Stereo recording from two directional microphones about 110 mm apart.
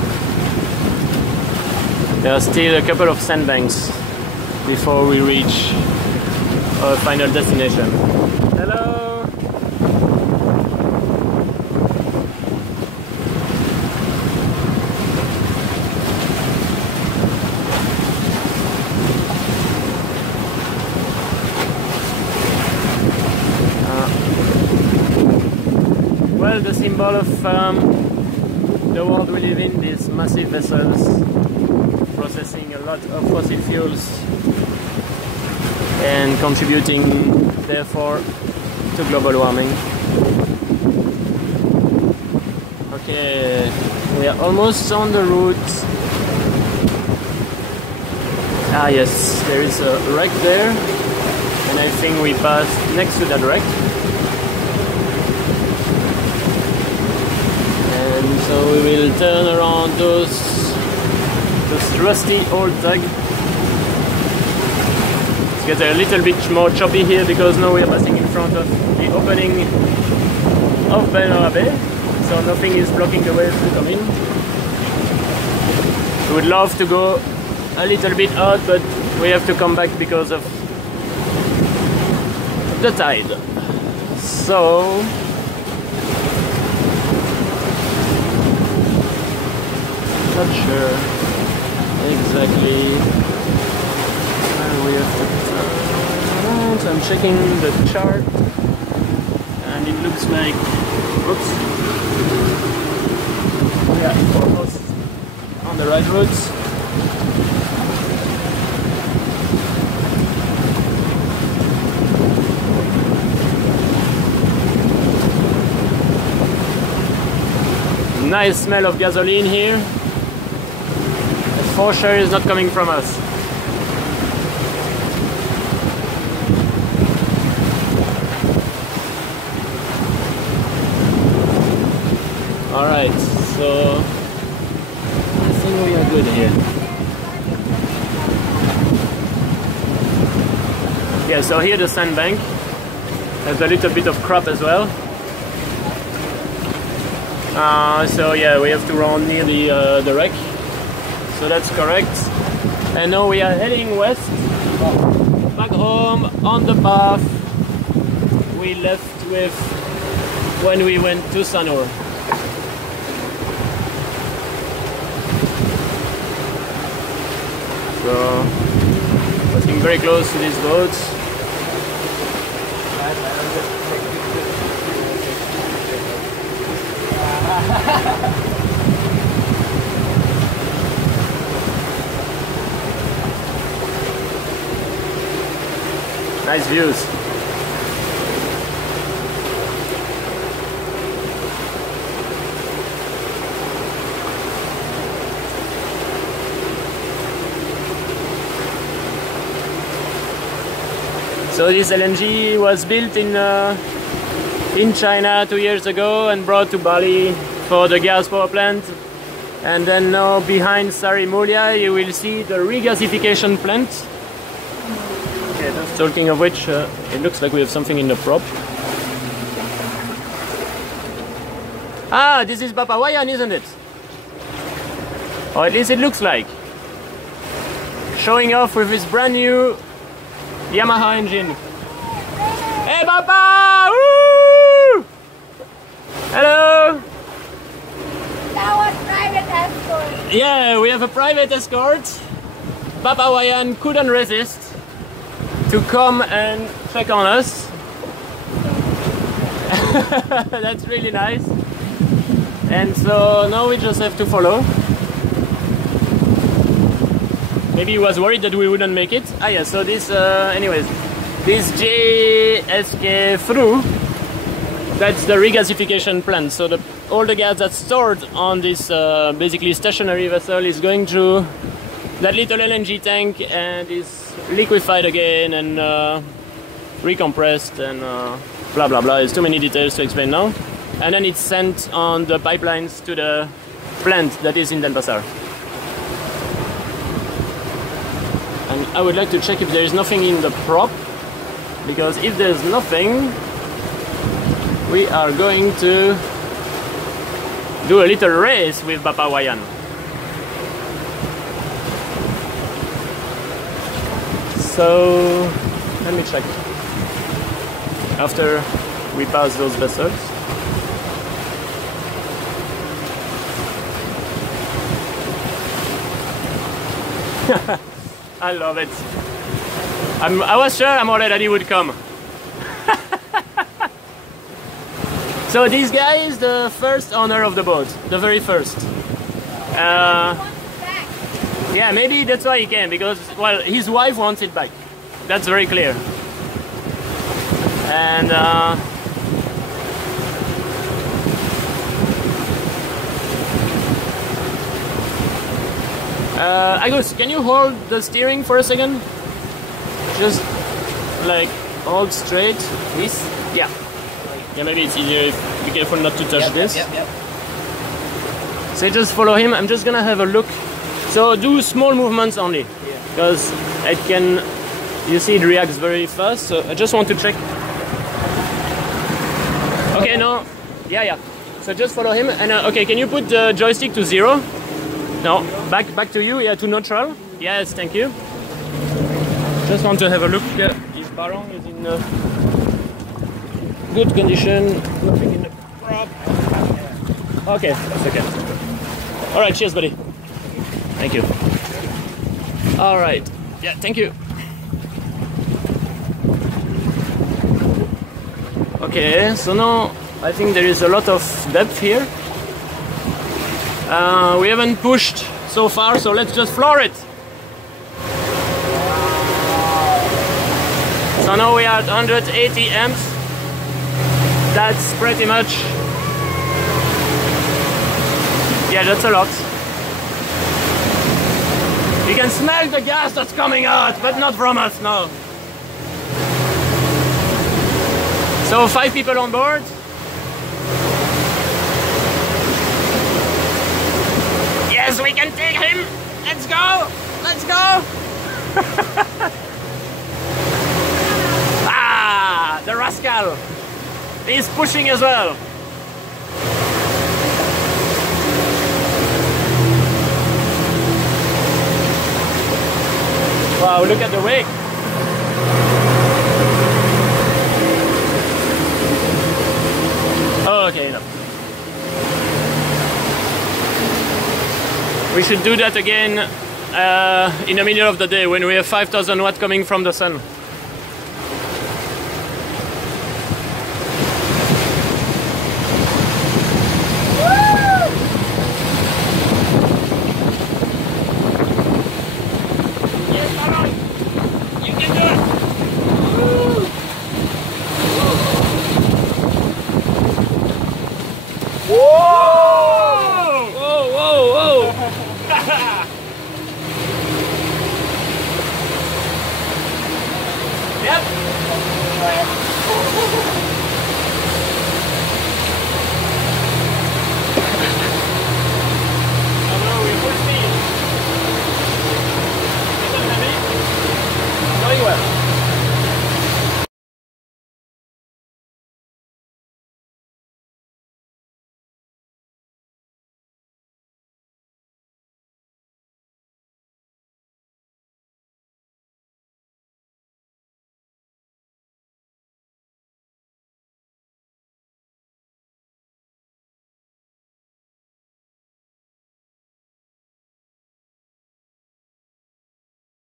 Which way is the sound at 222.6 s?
35° left (ahead or behind).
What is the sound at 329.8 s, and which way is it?
Speech, 15° left (ahead or behind).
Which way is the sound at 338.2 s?
15° left (ahead or behind).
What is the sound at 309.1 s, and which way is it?
Speech, 25° left (ahead or behind).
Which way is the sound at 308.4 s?
35° left (ahead or behind).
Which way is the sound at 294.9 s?
35° left (ahead or behind).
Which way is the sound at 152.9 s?
45° left (ahead or behind).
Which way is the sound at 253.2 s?
45° left (ahead or behind).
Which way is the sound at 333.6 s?
35° left (ahead or behind).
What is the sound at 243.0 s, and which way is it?
Speech, 55° left (ahead or behind).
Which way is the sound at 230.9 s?
75° left (ahead or behind).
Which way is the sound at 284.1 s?
20° left (ahead or behind).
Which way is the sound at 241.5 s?
70° left (ahead or behind).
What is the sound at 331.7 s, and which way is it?
Speech, 35° left (ahead or behind).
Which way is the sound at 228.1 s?
25° left (ahead or behind).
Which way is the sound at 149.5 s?
50° left (ahead or behind).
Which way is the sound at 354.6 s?
60° left (ahead or behind).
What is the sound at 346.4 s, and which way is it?
Speech, 30° left (ahead or behind).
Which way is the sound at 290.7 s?
35° left (ahead or behind).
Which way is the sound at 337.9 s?
35° left (ahead or behind).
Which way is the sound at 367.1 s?
20° left (ahead or behind).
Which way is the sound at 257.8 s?
80° left.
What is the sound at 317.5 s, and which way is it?
Speech, 35° left (ahead or behind).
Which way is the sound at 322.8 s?
5° left (ahead or behind).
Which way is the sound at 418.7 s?
15° left (ahead or behind).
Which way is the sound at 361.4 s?
80° left.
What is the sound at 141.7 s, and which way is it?
Speech, 20° left (ahead or behind).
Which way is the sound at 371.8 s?
30° left (ahead or behind).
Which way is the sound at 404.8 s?
Centre (ahead or behind).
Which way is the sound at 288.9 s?
55° left (ahead or behind).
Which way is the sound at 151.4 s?
25° left (ahead or behind).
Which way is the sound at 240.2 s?
60° left (ahead or behind).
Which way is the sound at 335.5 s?
20° left (ahead or behind).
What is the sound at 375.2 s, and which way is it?
Speech, 5° left (ahead or behind).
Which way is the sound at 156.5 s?
55° left (ahead or behind).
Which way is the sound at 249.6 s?
40° left (ahead or behind).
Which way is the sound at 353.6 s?
35° left (ahead or behind).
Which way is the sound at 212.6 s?
10° right (ahead or behind).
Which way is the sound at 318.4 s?
15° left (ahead or behind).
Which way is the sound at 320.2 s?
5° left (ahead or behind).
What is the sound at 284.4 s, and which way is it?
Speech, 40° left (ahead or behind).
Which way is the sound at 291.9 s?
25° left (ahead or behind).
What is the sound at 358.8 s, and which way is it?
Speech, 30° left (ahead or behind).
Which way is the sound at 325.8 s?
35° left (ahead or behind).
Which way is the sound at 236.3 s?
15° left (ahead or behind).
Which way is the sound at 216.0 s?
Centre (ahead or behind).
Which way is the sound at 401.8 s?
15° left (ahead or behind).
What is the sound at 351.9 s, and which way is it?
Speech, 35° left (ahead or behind).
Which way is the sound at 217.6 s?
65° left (ahead or behind).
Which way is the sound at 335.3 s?
5° left (ahead or behind).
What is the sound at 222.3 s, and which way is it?
Speech, 20° left (ahead or behind).